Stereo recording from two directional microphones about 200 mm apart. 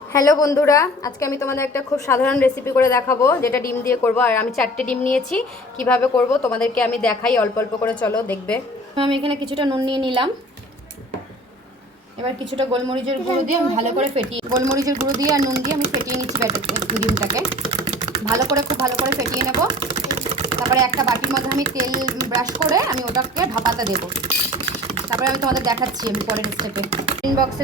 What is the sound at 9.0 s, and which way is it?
A woman's voice, 25° right (ahead or behind).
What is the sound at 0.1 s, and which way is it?
A woman's voice, 20° left (ahead or behind).